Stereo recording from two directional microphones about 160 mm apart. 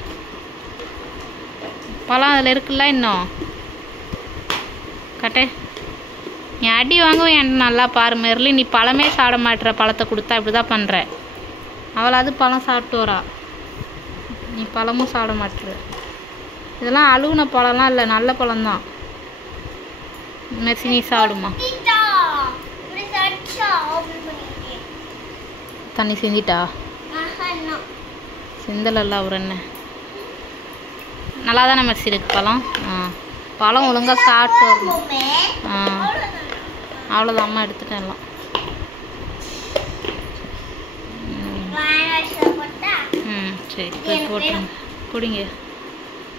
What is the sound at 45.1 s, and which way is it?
Speech, 5° left (ahead or behind).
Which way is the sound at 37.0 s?
20° left (ahead or behind).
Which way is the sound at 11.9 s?
15° left (ahead or behind).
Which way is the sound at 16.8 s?
20° left (ahead or behind).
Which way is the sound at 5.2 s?
10° left (ahead or behind).